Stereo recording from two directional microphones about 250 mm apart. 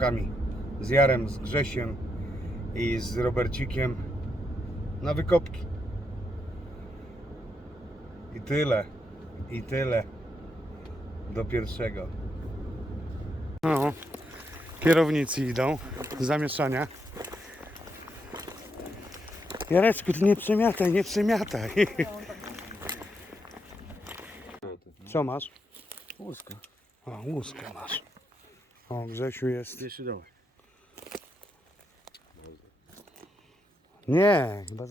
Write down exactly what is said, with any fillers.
z Jarem, z Grzesiem i z Robercikiem na wykopki. I tyle, i tyle do pierwszego. No, kierownicy idą, zamieszania. Jareczku, ty nie przemiataj, nie przemiataj. Co masz? Łuska. O, łuskę masz. O, Grzesiu jest. Jeszcze dawaj. Nie, chyba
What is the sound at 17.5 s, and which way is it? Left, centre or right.
Run, centre.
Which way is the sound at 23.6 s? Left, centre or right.
Centre.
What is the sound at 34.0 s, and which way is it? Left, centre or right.
Speech, centre.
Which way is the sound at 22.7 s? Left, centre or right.
Centre.